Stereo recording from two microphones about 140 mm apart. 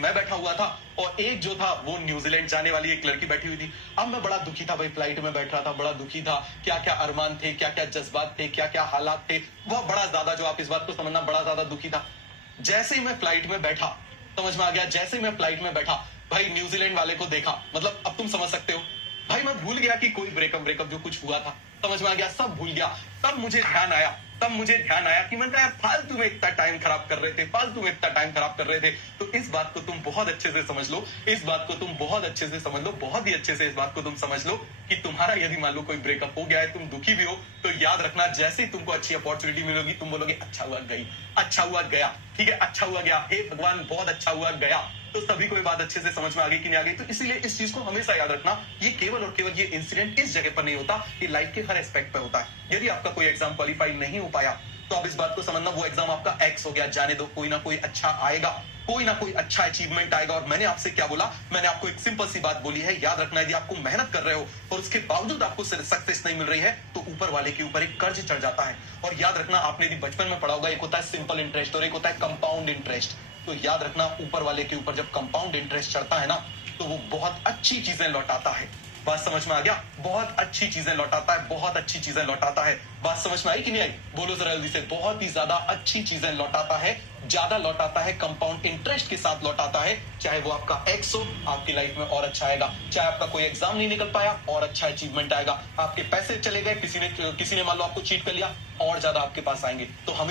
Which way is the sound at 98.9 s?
50° left (ahead or behind).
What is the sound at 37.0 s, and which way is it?
A man's voice, 45° left (ahead or behind).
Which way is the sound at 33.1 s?
45° left (ahead or behind).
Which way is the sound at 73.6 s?
50° left (ahead or behind).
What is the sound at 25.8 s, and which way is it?
A man's voice, 45° left (ahead or behind).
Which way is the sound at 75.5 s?
45° left (ahead or behind).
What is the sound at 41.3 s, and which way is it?
Speech, 45° left (ahead or behind).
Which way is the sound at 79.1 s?
45° left (ahead or behind).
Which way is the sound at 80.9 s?
45° left (ahead or behind).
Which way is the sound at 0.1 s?
45° left (ahead or behind).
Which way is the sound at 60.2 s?
45° left (ahead or behind).